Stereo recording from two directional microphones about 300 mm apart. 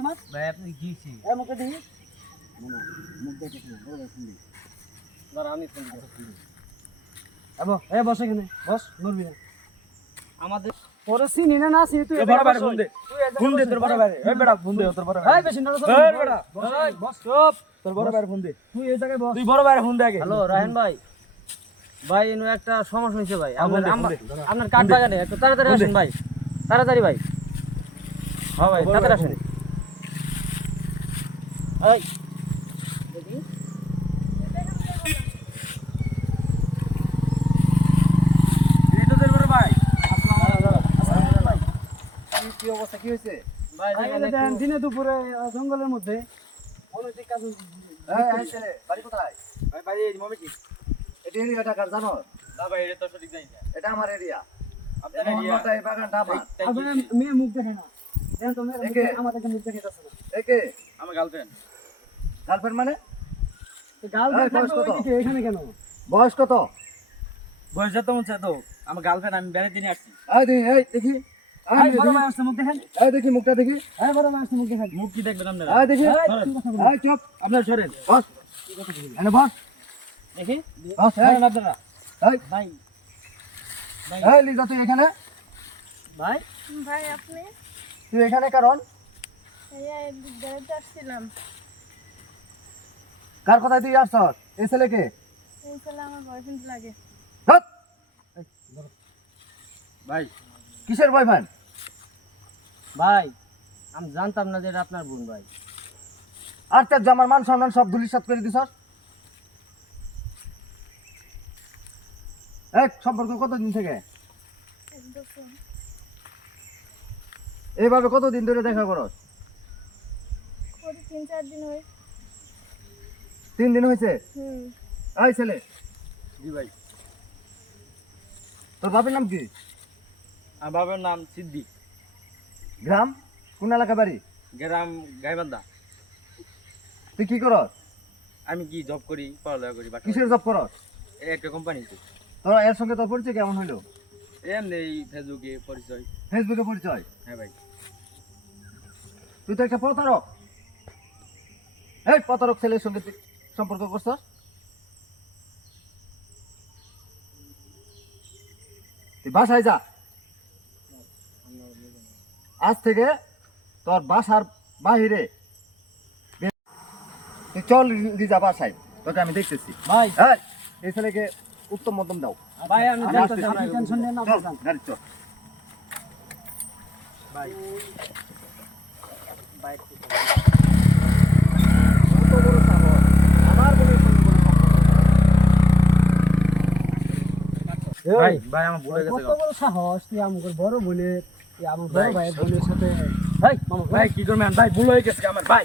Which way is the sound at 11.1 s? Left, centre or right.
Centre.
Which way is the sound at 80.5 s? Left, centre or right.
Centre.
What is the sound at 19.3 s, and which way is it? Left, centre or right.
Speech, centre.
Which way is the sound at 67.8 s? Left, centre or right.
Centre.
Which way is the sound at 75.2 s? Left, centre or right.
Centre.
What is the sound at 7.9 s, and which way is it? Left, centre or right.
Speech, centre.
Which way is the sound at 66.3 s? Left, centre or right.
Centre.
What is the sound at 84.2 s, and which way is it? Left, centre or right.
Speech, centre.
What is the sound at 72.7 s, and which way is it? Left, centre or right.
Speech, centre.